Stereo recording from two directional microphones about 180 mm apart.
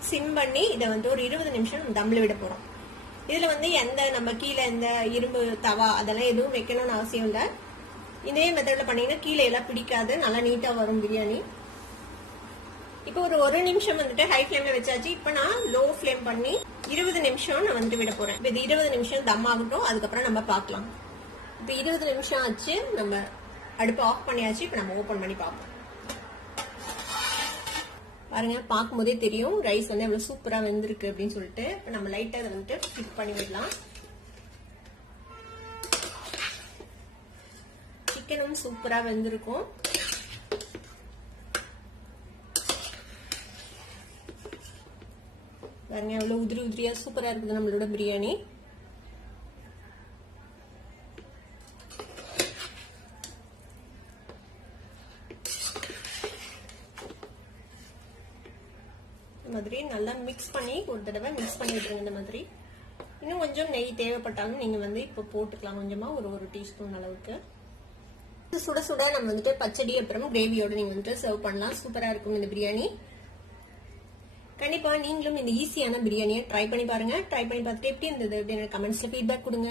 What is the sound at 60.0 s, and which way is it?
A woman's voice, 35° left (ahead or behind).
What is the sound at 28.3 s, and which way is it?
A woman's voice, 30° left (ahead or behind).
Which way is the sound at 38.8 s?
35° left (ahead or behind).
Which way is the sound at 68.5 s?
15° left (ahead or behind).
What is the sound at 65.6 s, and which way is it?
A woman's voice, 35° left (ahead or behind).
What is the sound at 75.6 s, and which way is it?
A woman's voice, 30° left (ahead or behind).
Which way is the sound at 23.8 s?
45° left (ahead or behind).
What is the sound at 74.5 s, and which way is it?
A woman's voice, 45° left (ahead or behind).